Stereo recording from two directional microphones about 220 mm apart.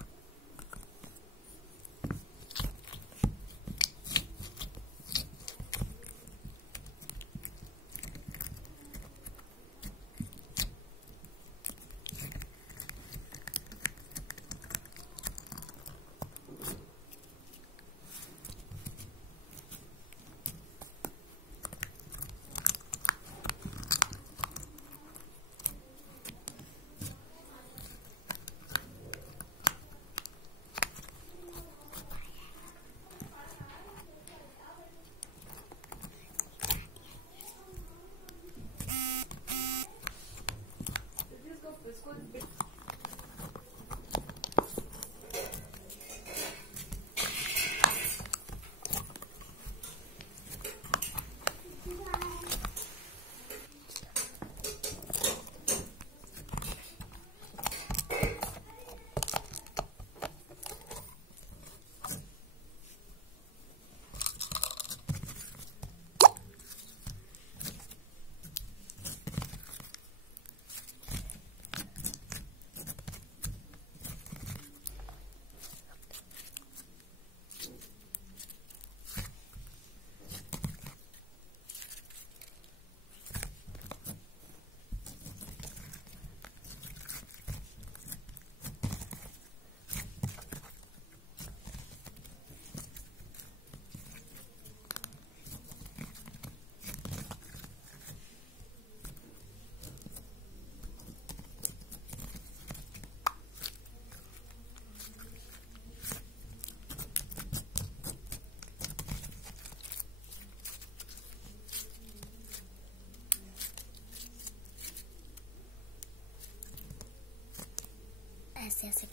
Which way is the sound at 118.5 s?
45° left (ahead or behind).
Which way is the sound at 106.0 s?
15° left (ahead or behind).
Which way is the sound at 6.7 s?
15° left (ahead or behind).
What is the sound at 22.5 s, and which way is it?
Chewing, 15° left (ahead or behind).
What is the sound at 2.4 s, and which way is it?
Biting, 25° left (ahead or behind).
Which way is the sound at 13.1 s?
15° left (ahead or behind).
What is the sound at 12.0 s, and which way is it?
Biting, 15° left (ahead or behind).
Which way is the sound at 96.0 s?
Centre (ahead or behind).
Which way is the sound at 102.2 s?
10° left (ahead or behind).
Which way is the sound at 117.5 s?
15° left (ahead or behind).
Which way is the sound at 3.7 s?
15° left (ahead or behind).